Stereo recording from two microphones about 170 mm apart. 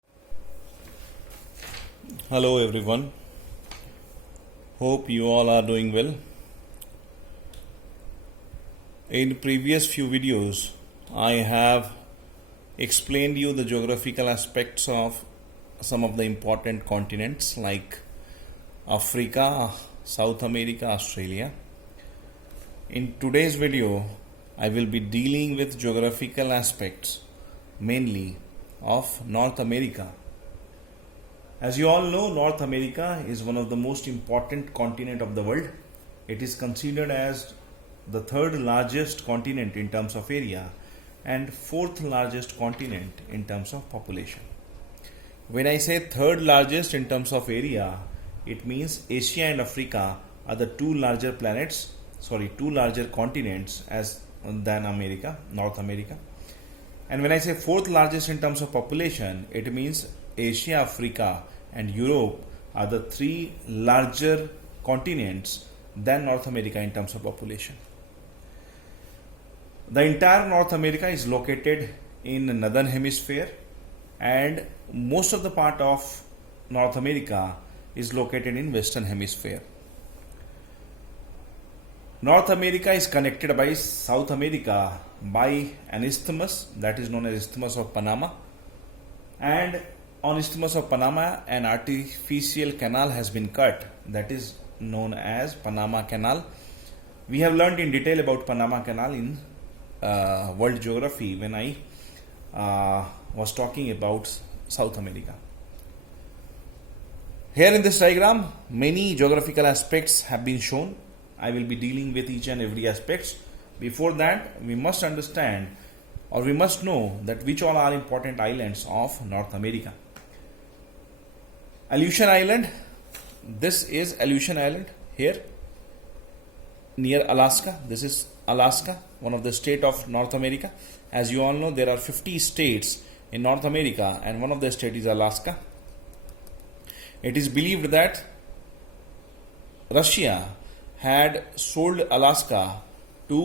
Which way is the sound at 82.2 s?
65° right (ahead or behind).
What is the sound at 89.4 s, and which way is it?
Speech, 65° right (ahead or behind).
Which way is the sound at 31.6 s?
65° right (ahead or behind).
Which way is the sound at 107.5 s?
60° right (ahead or behind).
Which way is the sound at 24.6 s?
55° right (ahead or behind).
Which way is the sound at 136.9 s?
55° right (ahead or behind).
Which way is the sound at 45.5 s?
60° right (ahead or behind).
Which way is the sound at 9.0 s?
50° right (ahead or behind).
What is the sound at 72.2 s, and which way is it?
Speech, 65° right (ahead or behind).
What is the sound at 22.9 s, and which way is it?
Speech, 60° right (ahead or behind).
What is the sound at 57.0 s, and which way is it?
Speech, 70° right (ahead or behind).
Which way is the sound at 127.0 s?
50° right (ahead or behind).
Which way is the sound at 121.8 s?
65° right (ahead or behind).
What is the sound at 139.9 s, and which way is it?
Speech, 50° right (ahead or behind).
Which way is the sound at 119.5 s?
65° right (ahead or behind).